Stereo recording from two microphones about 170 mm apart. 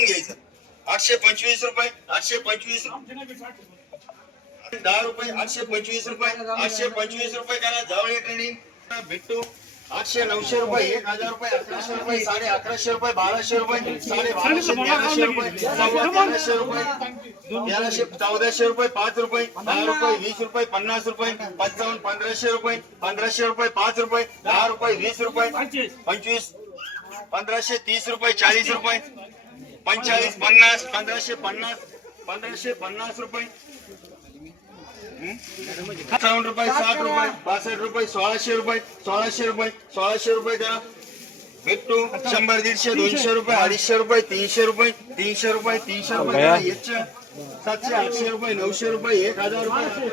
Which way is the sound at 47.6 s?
20° right (ahead or behind).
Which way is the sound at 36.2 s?
5° right (ahead or behind).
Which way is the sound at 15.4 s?
30° right (ahead or behind).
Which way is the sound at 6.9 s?
25° right (ahead or behind).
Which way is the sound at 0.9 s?
20° right (ahead or behind).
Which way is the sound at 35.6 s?
20° right (ahead or behind).